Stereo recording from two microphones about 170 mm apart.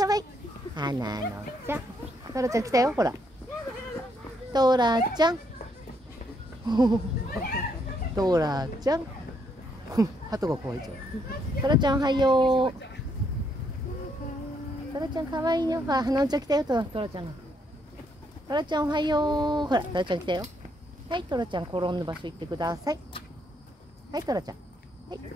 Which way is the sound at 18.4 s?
25° right (ahead or behind).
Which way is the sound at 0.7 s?
25° right (ahead or behind).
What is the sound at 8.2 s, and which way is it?
Speech, 20° right (ahead or behind).